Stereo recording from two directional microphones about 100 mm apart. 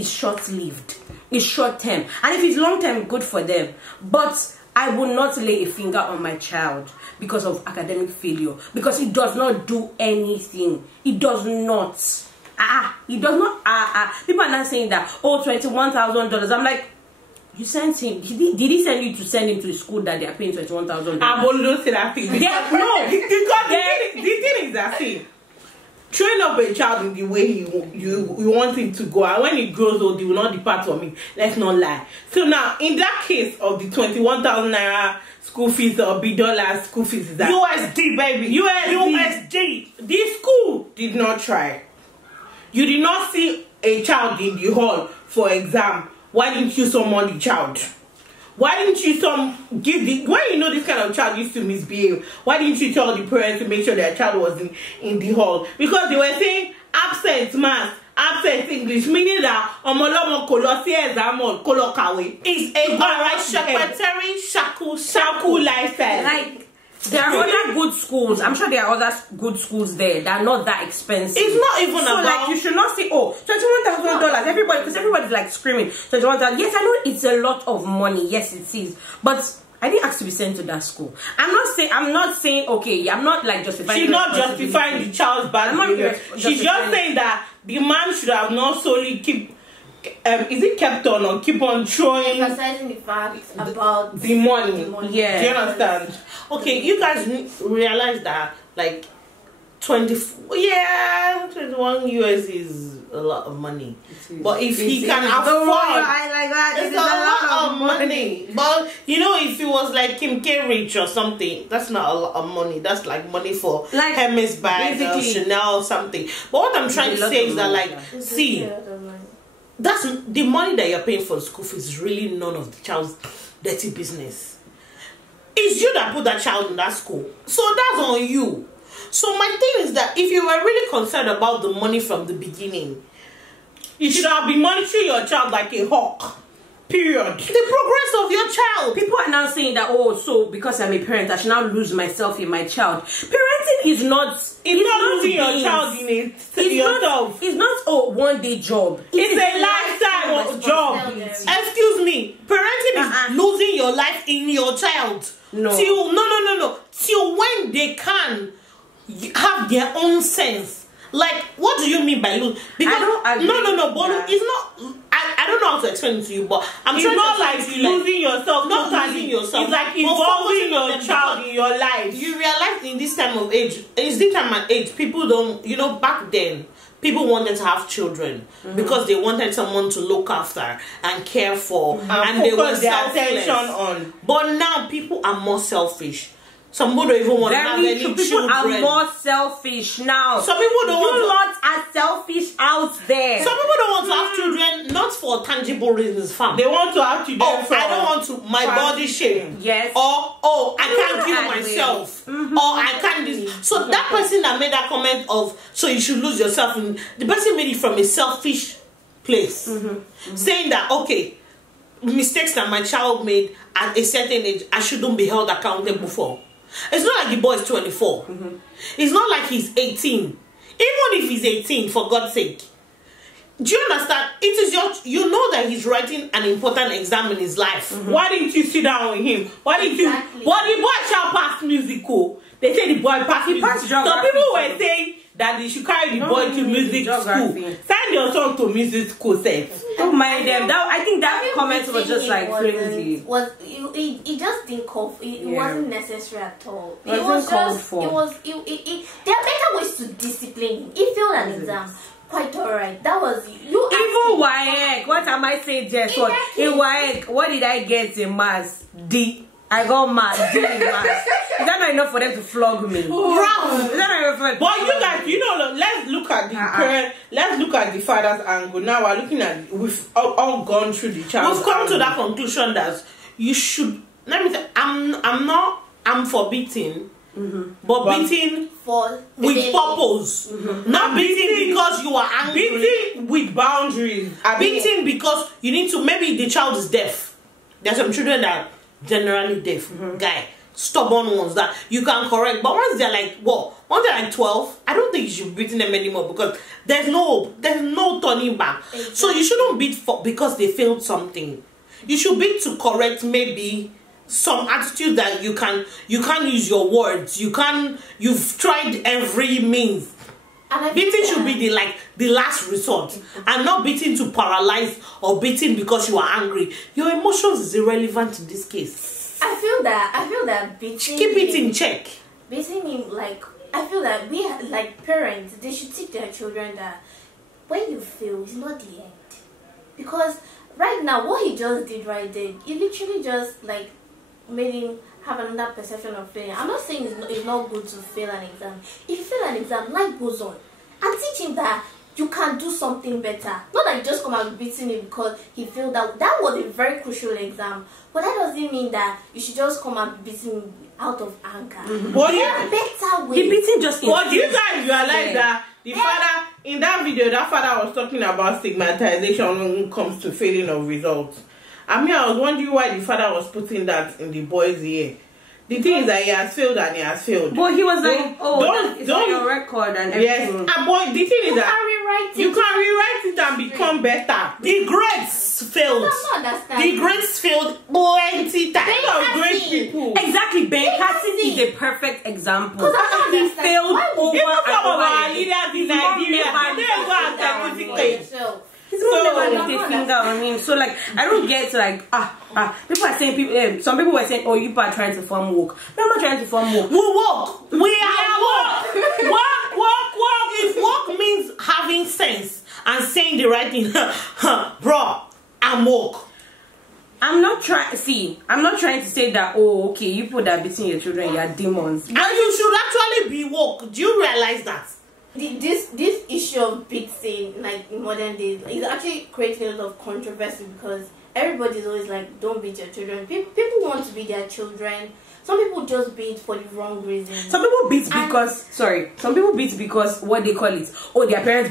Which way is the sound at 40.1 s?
10° right (ahead or behind).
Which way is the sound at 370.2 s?
15° right (ahead or behind).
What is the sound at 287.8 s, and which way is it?
Speech, centre (ahead or behind).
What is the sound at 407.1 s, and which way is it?
A woman's voice, 20° left (ahead or behind).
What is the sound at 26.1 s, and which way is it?
Speech, 10° right (ahead or behind).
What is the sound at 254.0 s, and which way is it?
A woman's voice, 20° left (ahead or behind).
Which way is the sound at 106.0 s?
15° left (ahead or behind).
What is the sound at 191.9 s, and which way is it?
A woman's voice, 15° left (ahead or behind).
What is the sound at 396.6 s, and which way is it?
Speech, centre (ahead or behind).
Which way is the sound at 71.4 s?
Centre (ahead or behind).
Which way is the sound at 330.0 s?
20° right (ahead or behind).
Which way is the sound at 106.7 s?
Centre (ahead or behind).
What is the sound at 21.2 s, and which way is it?
A man's voice, 15° right (ahead or behind).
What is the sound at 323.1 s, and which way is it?
A woman's voice, 20° right (ahead or behind).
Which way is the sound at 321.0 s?
Centre (ahead or behind).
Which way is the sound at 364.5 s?
15° right (ahead or behind).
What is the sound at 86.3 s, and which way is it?
A woman's voice, 10° right (ahead or behind).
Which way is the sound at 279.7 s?
Centre (ahead or behind).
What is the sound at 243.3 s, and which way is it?
A woman's voice, 20° right (ahead or behind).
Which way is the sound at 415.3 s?
25° right (ahead or behind).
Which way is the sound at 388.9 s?
20° left (ahead or behind).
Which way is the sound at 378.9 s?
15° right (ahead or behind).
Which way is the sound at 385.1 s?
10° right (ahead or behind).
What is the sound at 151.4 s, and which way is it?
Speech, centre (ahead or behind).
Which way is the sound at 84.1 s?
15° right (ahead or behind).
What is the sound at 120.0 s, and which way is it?
A woman's voice, centre (ahead or behind).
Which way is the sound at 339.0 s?
20° right (ahead or behind).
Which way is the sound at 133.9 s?
5° right (ahead or behind).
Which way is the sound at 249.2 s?
20° right (ahead or behind).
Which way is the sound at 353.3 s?
20° left (ahead or behind).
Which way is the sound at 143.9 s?
15° left (ahead or behind).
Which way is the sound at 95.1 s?
15° left (ahead or behind).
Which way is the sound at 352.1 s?
15° right (ahead or behind).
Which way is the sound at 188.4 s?
15° left (ahead or behind).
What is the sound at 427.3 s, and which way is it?
Speech, 20° left (ahead or behind).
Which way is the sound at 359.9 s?
10° right (ahead or behind).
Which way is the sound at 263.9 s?
15° left (ahead or behind).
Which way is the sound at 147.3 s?
20° left (ahead or behind).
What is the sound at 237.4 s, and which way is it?
Speech, 10° right (ahead or behind).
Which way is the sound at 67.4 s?
15° left (ahead or behind).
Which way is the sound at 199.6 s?
20° left (ahead or behind).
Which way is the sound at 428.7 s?
5° left (ahead or behind).